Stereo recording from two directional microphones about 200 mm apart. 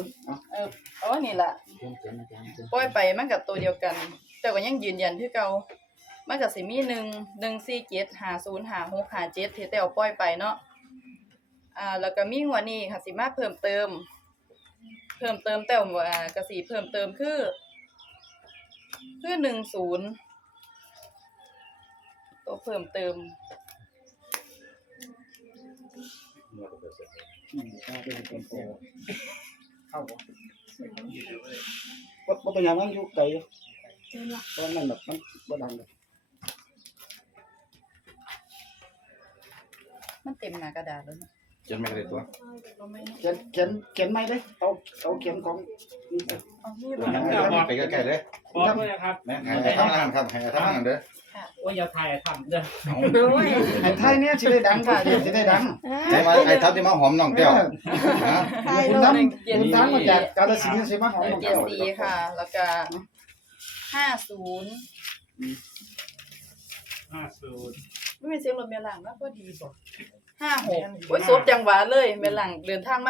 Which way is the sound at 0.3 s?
40° left (ahead or behind).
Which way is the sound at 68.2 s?
5° left (ahead or behind).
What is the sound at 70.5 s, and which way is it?
Speech, 40° left (ahead or behind).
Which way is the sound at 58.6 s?
15° left (ahead or behind).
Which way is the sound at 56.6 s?
50° left (ahead or behind).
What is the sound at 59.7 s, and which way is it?
Speech, 40° left (ahead or behind).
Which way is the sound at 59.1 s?
Centre (ahead or behind).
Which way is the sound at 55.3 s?
40° left (ahead or behind).